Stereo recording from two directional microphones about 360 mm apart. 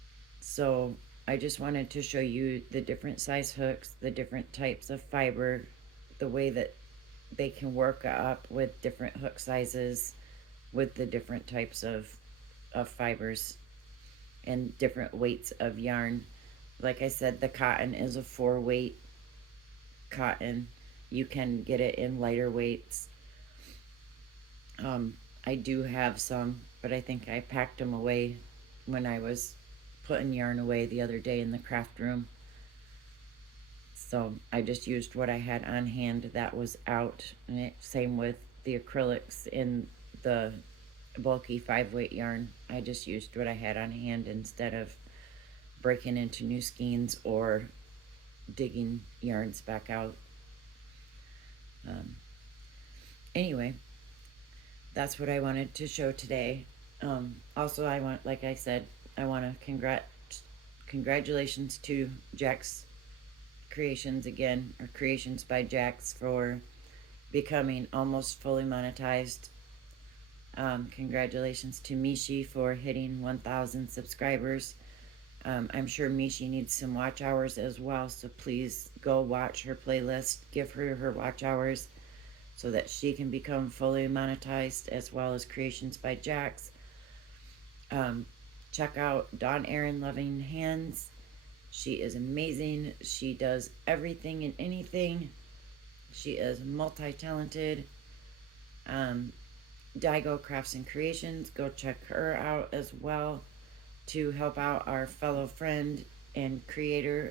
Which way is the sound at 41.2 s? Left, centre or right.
Right.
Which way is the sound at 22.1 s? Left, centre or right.
Right.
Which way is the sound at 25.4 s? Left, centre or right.
Right.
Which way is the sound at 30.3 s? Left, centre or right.
Right.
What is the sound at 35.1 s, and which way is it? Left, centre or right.
Speech, right.